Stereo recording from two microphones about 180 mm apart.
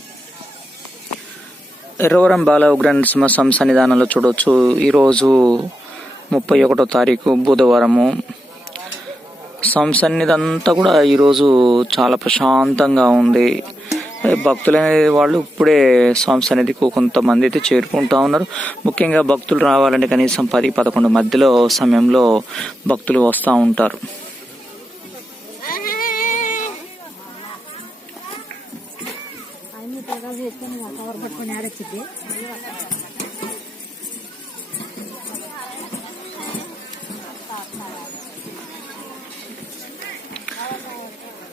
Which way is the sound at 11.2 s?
30° right (ahead or behind).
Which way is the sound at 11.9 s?
Centre (ahead or behind).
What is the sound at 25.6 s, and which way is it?
Cat, 50° left (ahead or behind).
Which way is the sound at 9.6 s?
10° left (ahead or behind).